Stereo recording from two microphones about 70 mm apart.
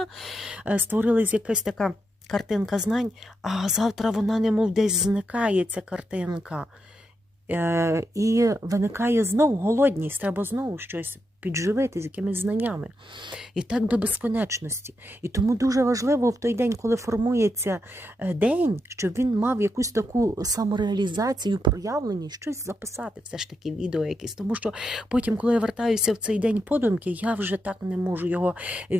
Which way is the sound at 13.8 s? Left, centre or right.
Right.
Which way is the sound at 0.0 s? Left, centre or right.
Centre.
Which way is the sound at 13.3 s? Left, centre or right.
Centre.